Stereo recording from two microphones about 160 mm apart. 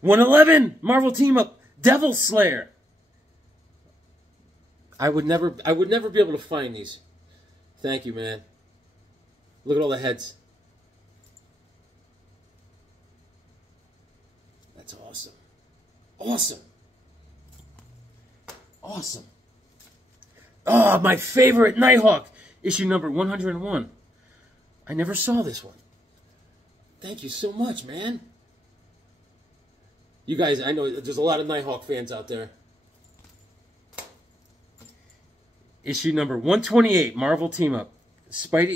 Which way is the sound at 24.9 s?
10° right (ahead or behind).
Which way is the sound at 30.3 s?
30° right (ahead or behind).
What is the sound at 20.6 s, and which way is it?
A man's voice, 15° right (ahead or behind).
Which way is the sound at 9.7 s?
25° right (ahead or behind).